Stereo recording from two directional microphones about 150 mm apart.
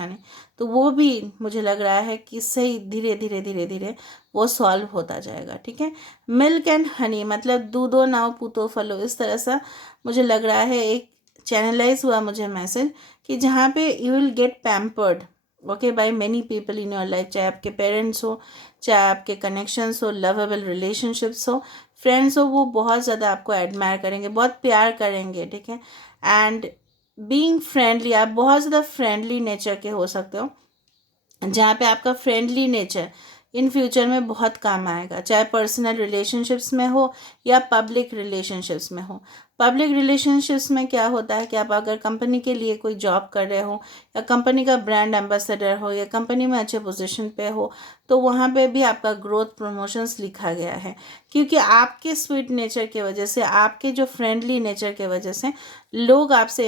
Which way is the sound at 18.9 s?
35° right (ahead or behind).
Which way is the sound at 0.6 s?
40° right (ahead or behind).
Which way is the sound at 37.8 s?
30° right (ahead or behind).